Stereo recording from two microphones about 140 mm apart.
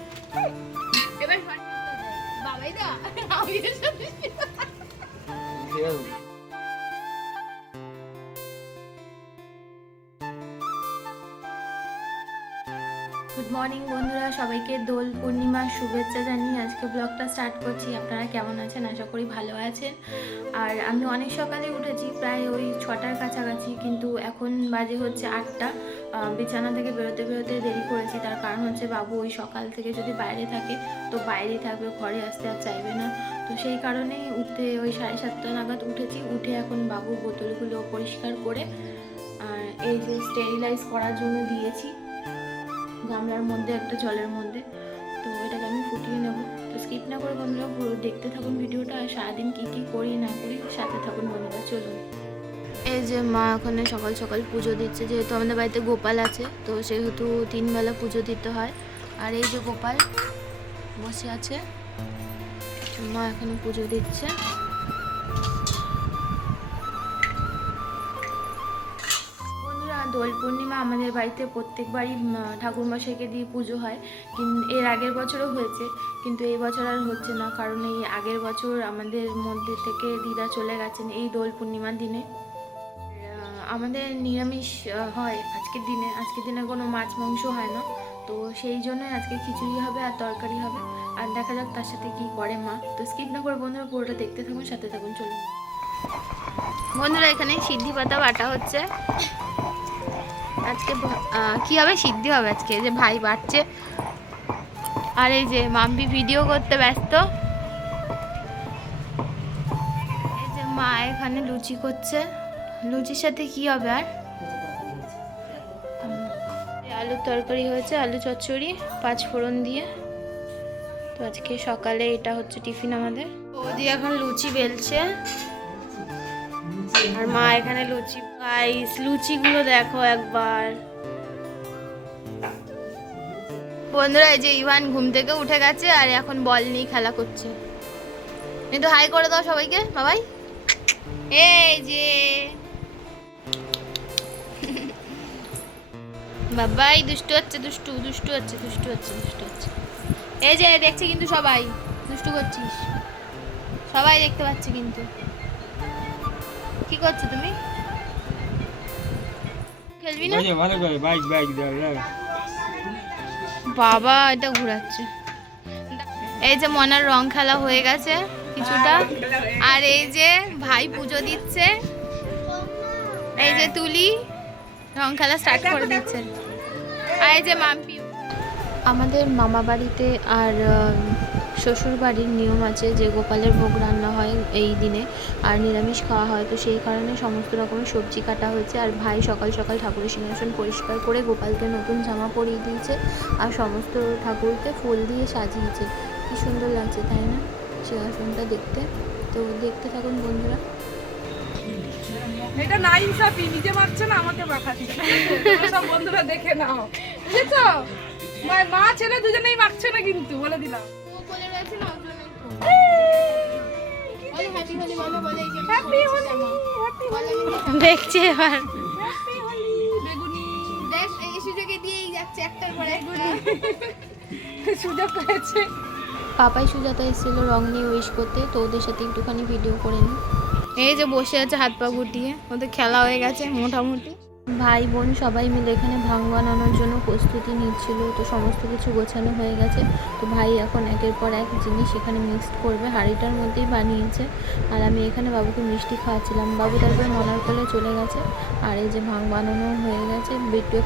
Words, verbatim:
এবার বাবাই দা আমি এসব গুড মর্নিং বন্ধুরা, সবাইকে দোল পূর্ণিমার শুভেচ্ছা জানিয়ে আজকে ব্লগটা স্টার্ট করছি। আপনারা কেমন আছেন? আশা করি ভালো আছেন। আর আমি অনেক সকালে উঠেছি, প্রায় ওই ছটার কাছাকাছি, কিন্তু এখন বাজে হচ্ছে আটটা। বিছানা থেকে বেরোতে বেরোতে দেরি করেছি, তার কারণ হচ্ছে বাবু ওই সকাল থেকে যদি বাইরে থাকে তো বাইরেই থাকবে, ঘরে আসতে আর চাইবে না। তো সেই কারণেই উঠতে ওই সাড়ে সাতটা নাগাদ উঠেছি। উঠে এখন বাবুর বোতলগুলো পরিষ্কার করে আর এই যে স্টেরিলাইজ করার জন্য দিয়েছি গামলার মধ্যে, একটা জলের মধ্যে। তো এটাকে আমি ফুটিয়ে নেব। তো স্কিপ না করে বন্ধুরা পুরো দেখতে থাকুন ভিডিওটা, আর সারাদিন কী কী করি না করি সাথে থাকুন বন্ধুরা। চলুন। এই যে মা ওখানে সকাল সকাল পুজো দিচ্ছে, যেহেতু আমাদের বাড়িতে গোপাল আছে তো সেহেতু তিনবেলা পুজো দিতে হয়। আর এই যে গোপাল বসে আছে, মা এখানে পুজো দিচ্ছে। দোল পূর্ণিমা আমাদের বাড়িতে প্রত্যেকবারই ঠাকুরমশাইকে দিয়ে পুজো হয়, কিন্তু এর আগের বছরও হয়েছে, কিন্তু এই বছর আর হচ্ছে না, কারণ এই আগের বছর আমাদের মধ্যে থেকে দিদা চলে গেছেন এই দোল পূর্ণিমার দিনে। আমাদের নিরামিষ হয় আজকের দিনে, আজকের দিনে কোনো মাছ মাংস হয় না, তো সেই জন্যই আজকে খিচুড়ি হবে আর তরকারি হবে। আর দেখা যাক তার সাথে কি করে মা। তো স্কিপ না করে বন্ধুরা পুরোটা দেখতে থাকুন, সাথে থাকুন। চলুন বন্ধুরা, এখানে সিদ্ধি পাতা বাটা হচ্ছে। আজকে কি হবে? সিদ্ধি হবে আজকে। যে ভাই বাড়ছে, আর এই যে মাম্পি ভিডিও করতে ব্যস্ত। এই যে মা এখানে লুচি করছে। লুচির সাথে কি হবে? আর আলুর তরকারি হয়েছে, আলু চচ্চড়ি পাঁচ ফোড়ন দিয়ে। তো আজকে সকালে এটা হচ্ছে টিফিন আমাদের। ওদি এখন লুচি বেলছে আর মা এখানে লুচি। গাইস লুচিগুলো দেখো একবার বন্ধুরা। এই যে ইভান ঘুম থেকে উঠে গেছে আর এখন বল নিয়ে খেলা করছে। একটু হাই করে দাও সবাইকে বাবাই। এই যে বাবাই দুষ্টু হচ্ছে, দুষ্টু দুষ্টু হচ্ছে দুষ্টু হচ্ছে দুষ্টু হচ্ছে এই যে দেখছে কিন্তু সবাই দুষ্টু করছিস, সবাই দেখতে পাচ্ছে। কিন্তু কি করছো তুমি? খেলবি না? ভালো করে বাইক বাইক দাও। বাবা এটা ঘোরাচ্ছে। এই যে মনার রং খেলা হয়ে গেছে কিছুটা, আর এই যে ভাই পুজো দিচ্ছে। এই যে তুলি রং খেলা স্টার্ট করে দিচ্ছে। আর এই যে মাম্পি। আমাদের মামা বাড়িতে আর শ্বশুর বাড়ির নিয়ম আছে যে গোপালের ভোগ রান্না হয় এই দিনে, আর নিরামিষ খাওয়া হয়। তো সেই কারণে সমস্ত রকমের সবজি কাটা হয়েছে। আর ভাই সকাল সকাল ঠাকুরের সিংহাসন পরিষ্কার করে গোপালকে নতুন জামা পরিয়ে দিয়েছে, আর সমস্ত ঠাকুরকে ফুল দিয়ে সাজিয়েছে। কি সুন্দর লাগছে তাই না সিংহাসনটা দেখতে? তো দেখতে থাকুন বন্ধুরা। এটা না ইনসাফি, নিজে মারছে না আমাকে মাখাচ্ছে। সব বন্ধুরা দেখে নাও, বুঝেছো? মা ছেলে দুজনেই মারছে না, কিন্তু বলে দিলাম। দেখছে এবার পাপাই সুজাতা এসেছিল রং নিয়ে উইশ করতে, তো ওদের সাথে একটুখানি ভিডিও করে নিই। এই যে বসে আছে হাত পা গুটিয়ে, ওদের খেলা হয়ে গেছে মোটামুটি। ভাই বোন সবাই মিলে এখানে ভাং বানানোর জন্য প্রস্তুতি নিচ্ছিল। তো সমস্ত কিছু গোছানো হয়ে গেছে। তো ভাই এখন একের পর এক জিনিস এখানে মিক্সড করবে, হাঁড়িটার মধ্যেই বানিয়েছে। আর আমি এখানে বাবুকে মিষ্টি খাওয়াচ্ছিলাম। বাবু তারপরে মনার কোলে চলে গেছে। আর এই যে ভাং বানানো হয়ে গেছে, বিট্টু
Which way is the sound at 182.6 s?
35° right (ahead or behind).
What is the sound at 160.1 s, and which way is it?
A woman's voice, centre (ahead or behind).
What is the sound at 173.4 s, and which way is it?
A woman's voice, 5° left (ahead or behind).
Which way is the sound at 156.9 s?
20° right (ahead or behind).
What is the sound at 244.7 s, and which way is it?
Speech, 35° right (ahead or behind).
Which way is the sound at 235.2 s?
35° right (ahead or behind).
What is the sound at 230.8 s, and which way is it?
Speech, 5° right (ahead or behind).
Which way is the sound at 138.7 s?
25° left (ahead or behind).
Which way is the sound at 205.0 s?
5° right (ahead or behind).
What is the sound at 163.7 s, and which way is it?
A woman's voice, centre (ahead or behind).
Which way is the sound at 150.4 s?
15° right (ahead or behind).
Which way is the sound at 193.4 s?
20° right (ahead or behind).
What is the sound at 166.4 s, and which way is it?
A woman's voice, centre (ahead or behind).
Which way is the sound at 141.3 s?
70° left (ahead or behind).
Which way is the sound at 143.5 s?
40° left (ahead or behind).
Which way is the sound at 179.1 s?
30° right (ahead or behind).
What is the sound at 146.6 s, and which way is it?
A woman's voice, centre (ahead or behind).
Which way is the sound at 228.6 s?
45° right (ahead or behind).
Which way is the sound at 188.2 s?
25° right (ahead or behind).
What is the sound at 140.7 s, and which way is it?
Music, 35° left (ahead or behind).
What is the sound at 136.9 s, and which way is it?
A woman's voice, 20° left (ahead or behind).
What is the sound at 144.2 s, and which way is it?
Music, 60° left (ahead or behind).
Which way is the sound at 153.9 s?
25° right (ahead or behind).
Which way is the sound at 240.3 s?
35° right (ahead or behind).